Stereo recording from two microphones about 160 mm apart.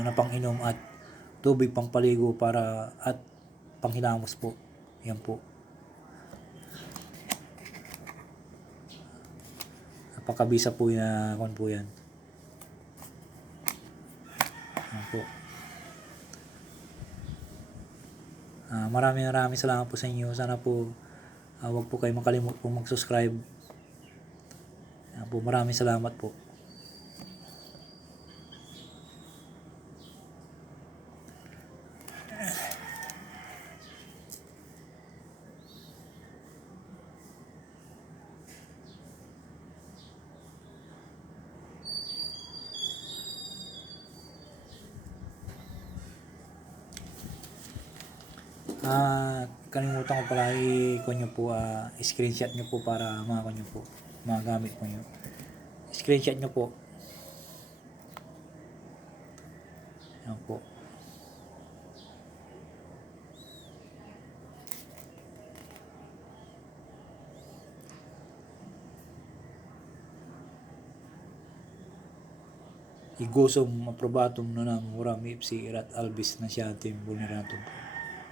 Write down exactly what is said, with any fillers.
na pang-inom at tubig pang-paligo para at panghilamos po. Yan po. Napakabisa po na kon po yan. Yan po. Uh, maraming maraming salamat po sa inyo. Sana po uh, wag po kayo makalimut po mag-subscribe. Yan po, maraming salamat po. Ah, uh, kalimutan ko pala i-ko nyo po, uh, screenshot nyo po para mga kanyo po, mga gamit po nyo. Screenshot nyo po. Yan po. Igosong aprobatum na ng Murami F C Irat Albis na siya ating vulneratum.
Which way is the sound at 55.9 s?
15° left (ahead or behind).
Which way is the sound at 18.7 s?
15° left (ahead or behind).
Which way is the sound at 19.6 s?
20° left (ahead or behind).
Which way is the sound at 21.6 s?
15° left (ahead or behind).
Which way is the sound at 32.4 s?
20° left (ahead or behind).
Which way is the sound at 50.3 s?
25° left (ahead or behind).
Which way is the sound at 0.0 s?
20° left (ahead or behind).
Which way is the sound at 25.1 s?
15° left (ahead or behind).